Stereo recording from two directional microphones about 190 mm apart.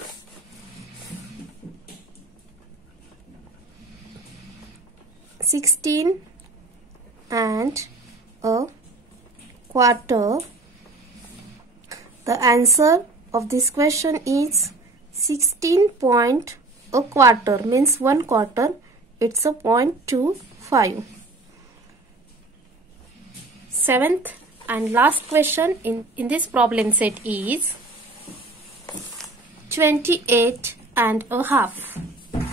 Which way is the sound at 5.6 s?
15° right (ahead or behind).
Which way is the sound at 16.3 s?
15° right (ahead or behind).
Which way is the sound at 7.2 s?
15° right (ahead or behind).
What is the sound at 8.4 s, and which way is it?
A woman's voice, 15° right (ahead or behind).